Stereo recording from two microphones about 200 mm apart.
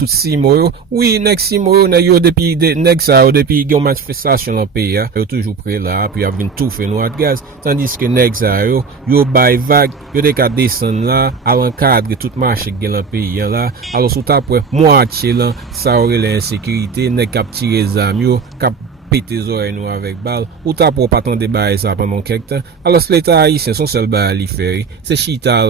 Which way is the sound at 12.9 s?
50° right (ahead or behind).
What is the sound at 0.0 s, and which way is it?
Speech, 50° right (ahead or behind).